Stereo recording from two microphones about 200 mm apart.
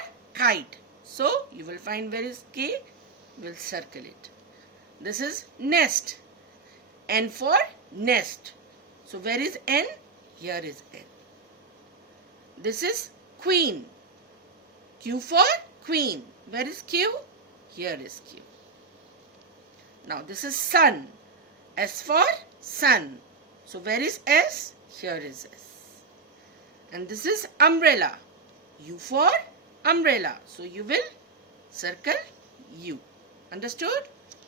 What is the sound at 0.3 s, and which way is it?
A woman's voice, 50° right (ahead or behind).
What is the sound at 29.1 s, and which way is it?
A woman's voice, 50° right (ahead or behind).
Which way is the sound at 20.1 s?
50° right (ahead or behind).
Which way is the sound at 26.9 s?
50° right (ahead or behind).